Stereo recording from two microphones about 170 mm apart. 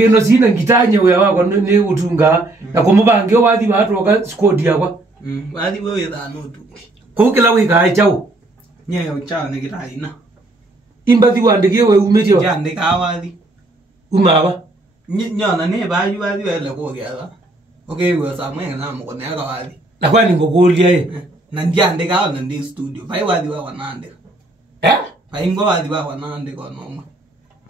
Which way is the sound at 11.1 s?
25° right (ahead or behind).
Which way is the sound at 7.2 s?
10° right (ahead or behind).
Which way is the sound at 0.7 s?
15° right (ahead or behind).